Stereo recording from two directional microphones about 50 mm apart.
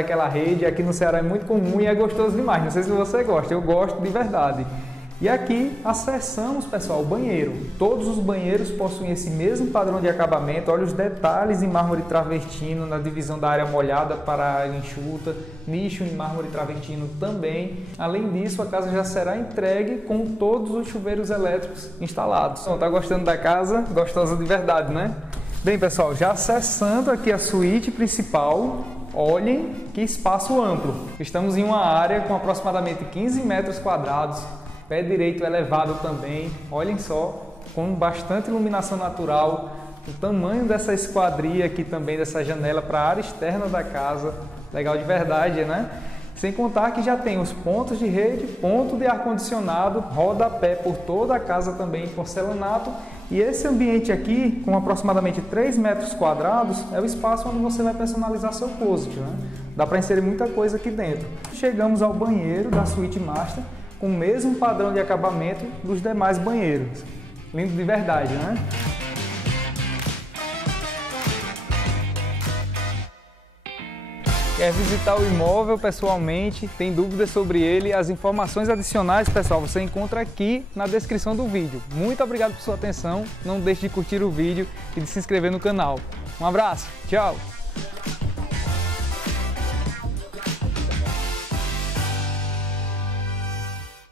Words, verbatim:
aquela rede. Aqui no Ceará é muito comum e é gostoso demais. Não sei se você gosta, eu gosto de verdade. E aqui acessamos, pessoal, o banheiro. Todos os banheiros possuem esse mesmo padrão de acabamento. Olha os detalhes em mármore travertino na divisão da área molhada para a área enxuta, nicho em mármore travertino também. Além disso, a casa já será entregue com todos os chuveiros elétricos instalados. Então, tá gostando da casa? Gostosa de verdade, né? Bem, pessoal, já acessando aqui a suíte principal, olhem que espaço amplo. Estamos em uma área com aproximadamente quinze metros quadrados. Pé direito elevado também, olhem só, com bastante iluminação natural, o tamanho dessa esquadria aqui também, dessa janela para a área externa da casa, legal de verdade, né? Sem contar que já tem os pontos de rede, ponto de ar-condicionado, rodapé por toda a casa também em porcelanato. E esse ambiente aqui, com aproximadamente três metros quadrados, é o espaço onde você vai personalizar seu closet, né? Dá para inserir muita coisa aqui dentro. Chegamos ao banheiro da suíte master, com o mesmo padrão de acabamento dos demais banheiros. Lindo de verdade, né? Quer visitar o imóvel pessoalmente? Tem dúvidas sobre ele? As informações adicionais, pessoal, você encontra aqui na descrição do vídeo. Muito obrigado por sua atenção. Não deixe de curtir o vídeo e de se inscrever no canal. Um abraço, tchau!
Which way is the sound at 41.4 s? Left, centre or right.
Centre.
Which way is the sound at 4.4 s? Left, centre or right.
Right.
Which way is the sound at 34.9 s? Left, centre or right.
Right.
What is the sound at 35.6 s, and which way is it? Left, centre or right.
A man's voice, centre.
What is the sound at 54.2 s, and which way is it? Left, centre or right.
A woman's voice, right.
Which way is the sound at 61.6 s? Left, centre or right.
Right.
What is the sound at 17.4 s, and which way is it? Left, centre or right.
A man's voice, centre.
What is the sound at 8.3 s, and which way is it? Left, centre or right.
Speech, right.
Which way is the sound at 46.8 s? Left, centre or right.
Centre.